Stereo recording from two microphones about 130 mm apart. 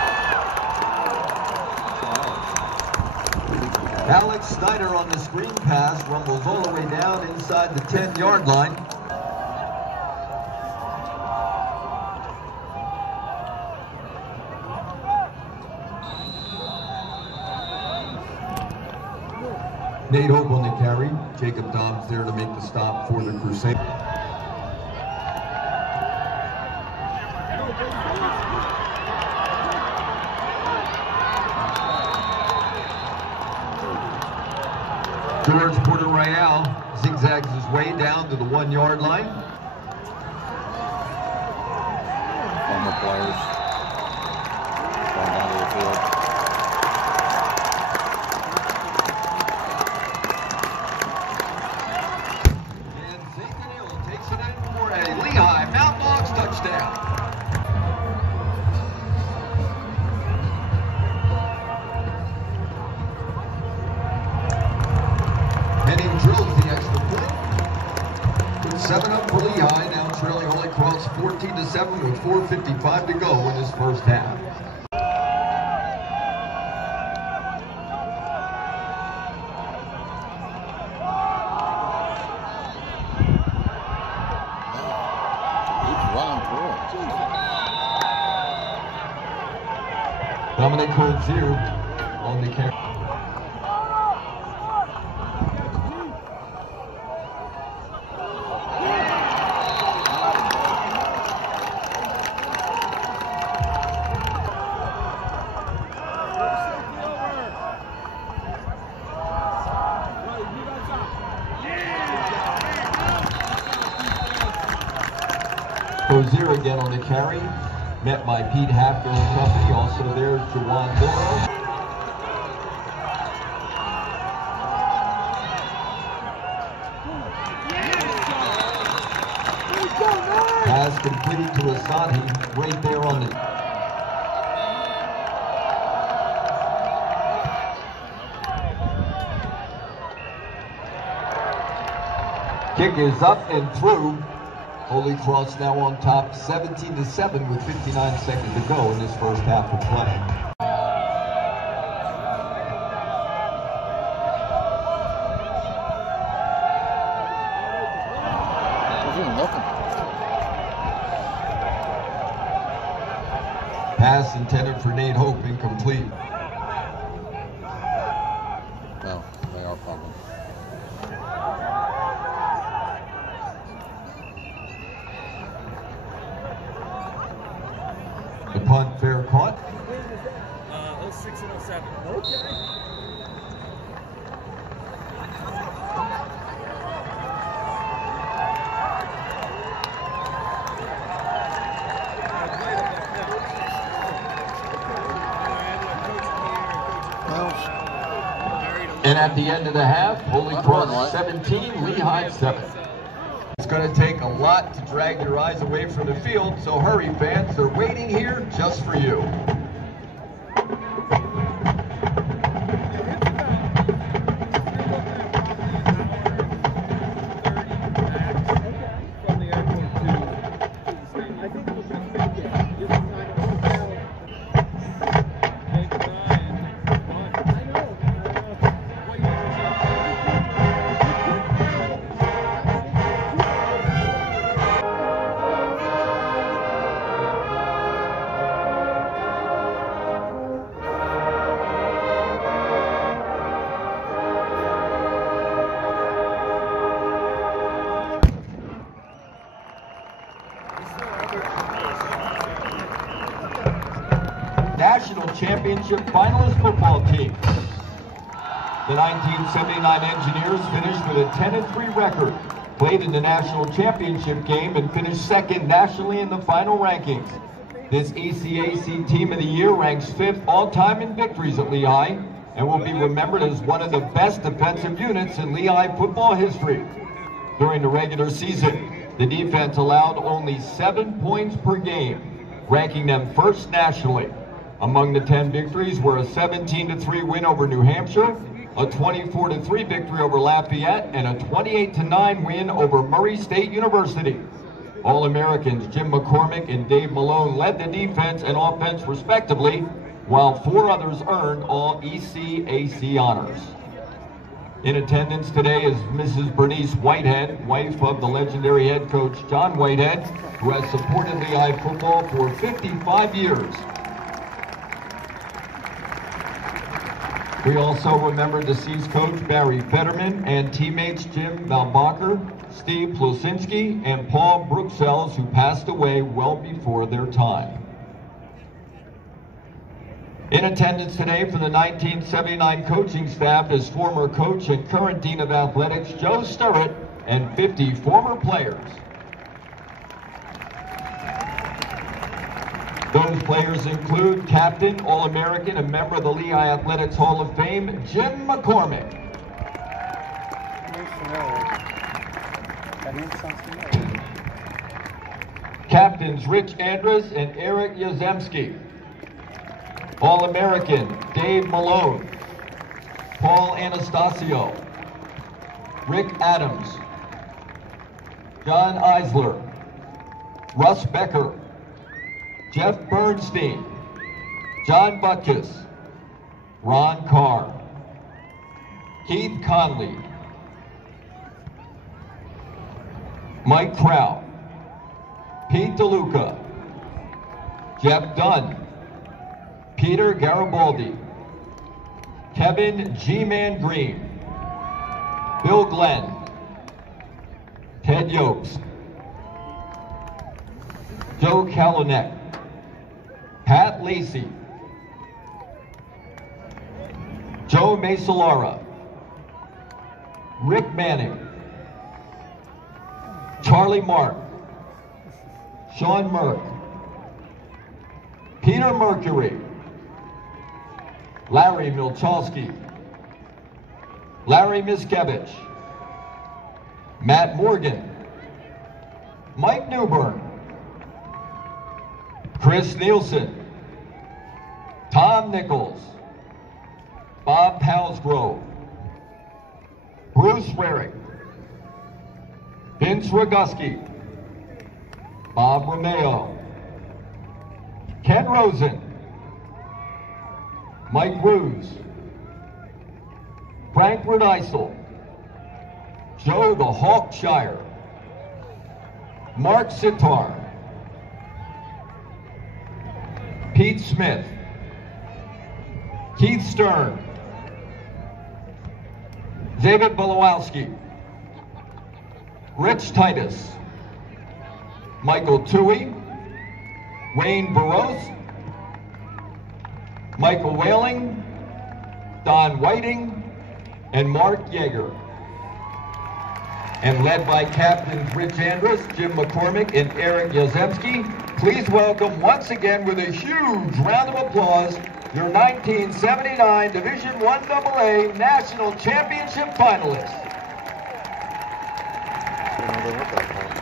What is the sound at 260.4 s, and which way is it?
Speech, 55° right (ahead or behind).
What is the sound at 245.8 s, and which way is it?
Music, 10° right (ahead or behind).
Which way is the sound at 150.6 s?
Centre (ahead or behind).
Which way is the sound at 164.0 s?
60° right (ahead or behind).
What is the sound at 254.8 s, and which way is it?
Music, 65° right (ahead or behind).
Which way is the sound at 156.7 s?
5° left (ahead or behind).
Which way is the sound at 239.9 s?
Centre (ahead or behind).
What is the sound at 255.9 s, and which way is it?
Speech, 50° right (ahead or behind).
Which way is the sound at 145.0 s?
55° right (ahead or behind).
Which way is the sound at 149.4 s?
65° right (ahead or behind).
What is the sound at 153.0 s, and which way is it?
Vehicle, centre (ahead or behind).